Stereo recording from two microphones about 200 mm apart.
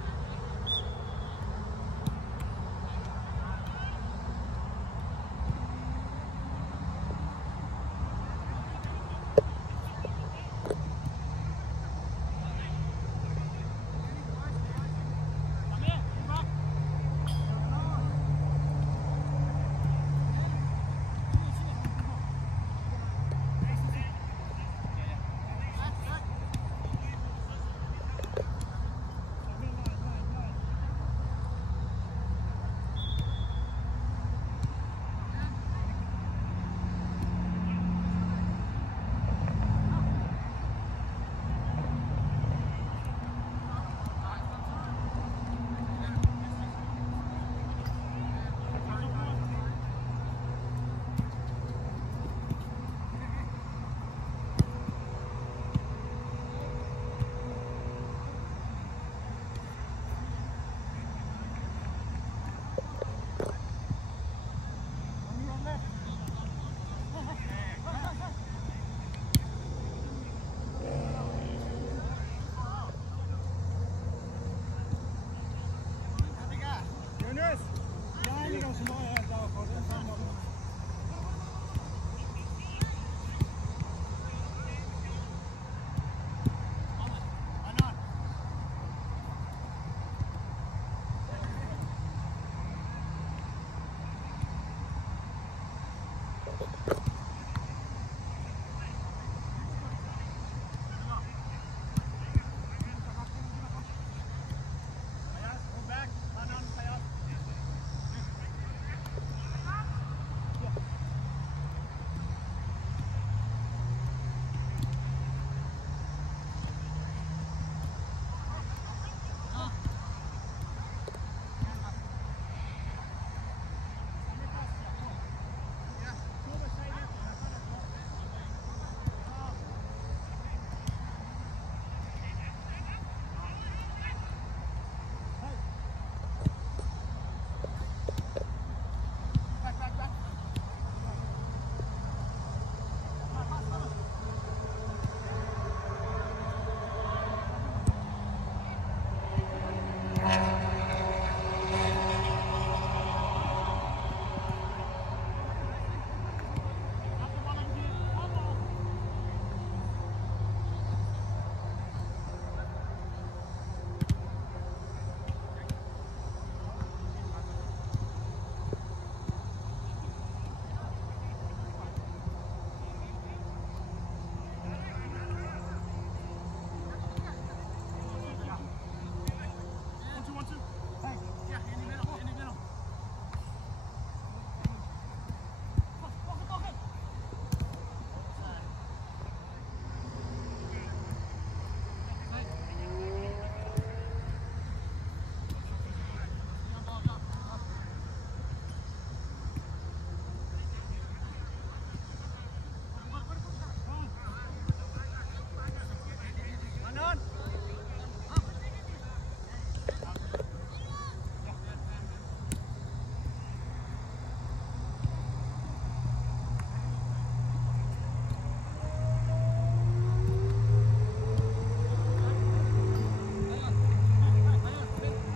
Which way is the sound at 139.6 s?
15° left (ahead or behind).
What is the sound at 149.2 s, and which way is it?
Vehicle, 40° left (ahead or behind).